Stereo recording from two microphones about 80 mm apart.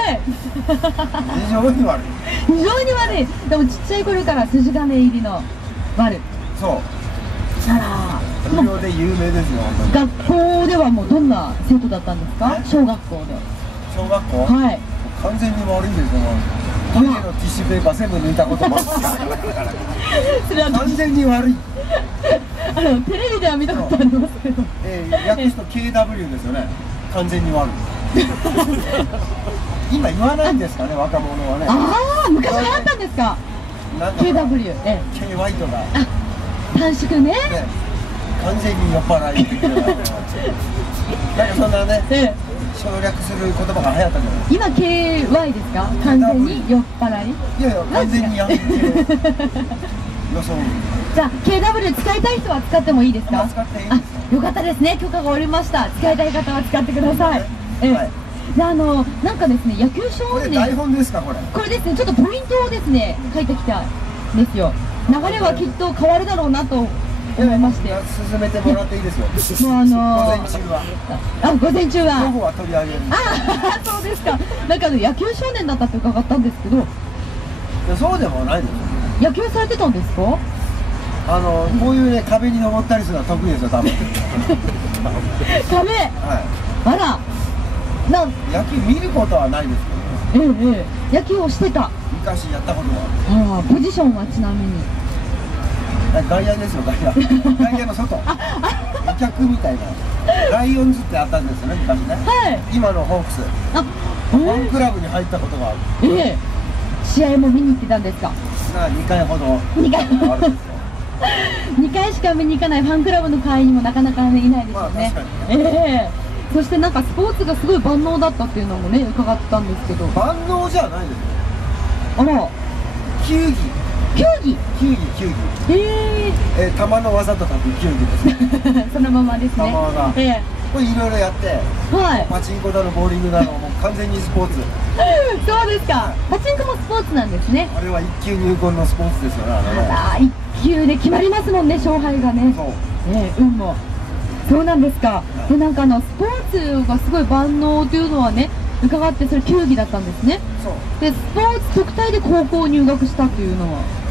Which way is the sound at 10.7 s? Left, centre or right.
Centre.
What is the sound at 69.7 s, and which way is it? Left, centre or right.
Speech, left.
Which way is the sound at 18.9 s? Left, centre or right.
Centre.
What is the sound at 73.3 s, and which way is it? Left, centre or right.
Speech, centre.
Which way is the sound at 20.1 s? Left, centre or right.
Centre.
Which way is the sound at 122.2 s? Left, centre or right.
Centre.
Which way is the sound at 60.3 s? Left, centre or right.
Centre.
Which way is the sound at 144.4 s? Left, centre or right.
Centre.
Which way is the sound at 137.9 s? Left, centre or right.
Centre.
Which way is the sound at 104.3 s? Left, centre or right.
Centre.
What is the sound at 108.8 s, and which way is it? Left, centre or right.
Speech, centre.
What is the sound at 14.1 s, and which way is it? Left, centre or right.
Speech, centre.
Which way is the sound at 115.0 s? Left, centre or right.
Centre.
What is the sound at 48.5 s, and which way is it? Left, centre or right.
A woman's voice, centre.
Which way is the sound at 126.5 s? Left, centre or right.
Centre.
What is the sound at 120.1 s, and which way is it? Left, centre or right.
Speech, centre.